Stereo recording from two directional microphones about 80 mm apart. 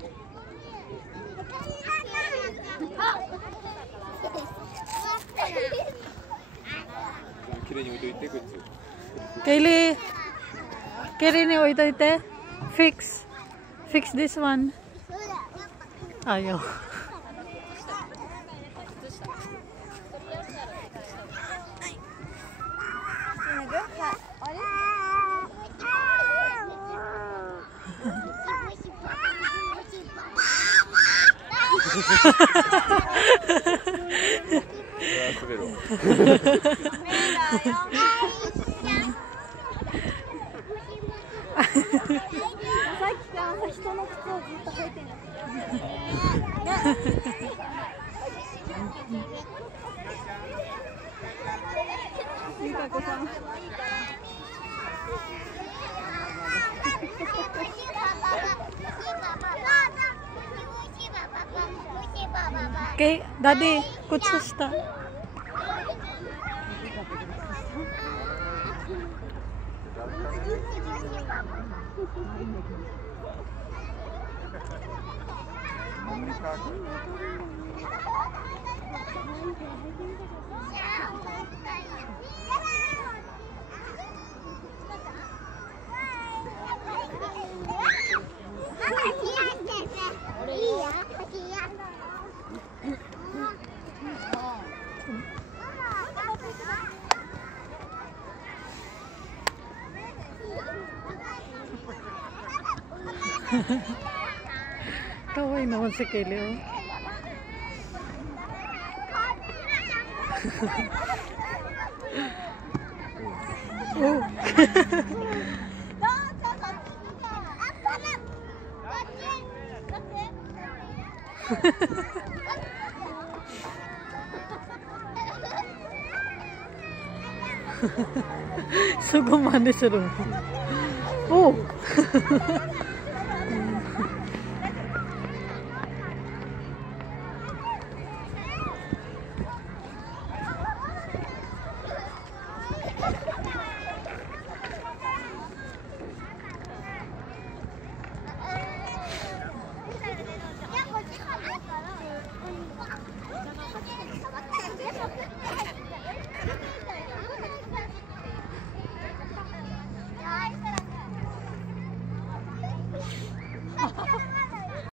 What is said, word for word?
綺麗に置いといて、こいつ。Kaylee, Kaylee ni置いといて。Fix, fix this one. Ayaw. Okay, Daddy, kutsu shita. Kawaii naman si Kaylee, oh. Oh. Sugumani sa room. Oh.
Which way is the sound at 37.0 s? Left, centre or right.
Centre.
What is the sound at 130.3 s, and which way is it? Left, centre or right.
Music, left.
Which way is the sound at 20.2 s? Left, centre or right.
Left.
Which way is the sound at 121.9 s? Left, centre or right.
Centre.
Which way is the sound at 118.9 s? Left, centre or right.
Centre.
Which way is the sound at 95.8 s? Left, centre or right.
Left.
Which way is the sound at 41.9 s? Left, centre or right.
Right.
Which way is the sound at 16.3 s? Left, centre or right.
Left.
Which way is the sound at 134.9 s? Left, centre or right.
Centre.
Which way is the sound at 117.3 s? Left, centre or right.
Centre.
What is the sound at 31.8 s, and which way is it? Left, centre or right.
Snicker, centre.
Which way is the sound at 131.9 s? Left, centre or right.
Centre.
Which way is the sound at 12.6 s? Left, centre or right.
Left.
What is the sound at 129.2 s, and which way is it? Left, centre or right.
Speech, left.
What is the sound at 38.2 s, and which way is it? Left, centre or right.
Children playing, centre.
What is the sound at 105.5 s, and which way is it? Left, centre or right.
A child's voice, left.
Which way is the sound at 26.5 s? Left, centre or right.
Centre.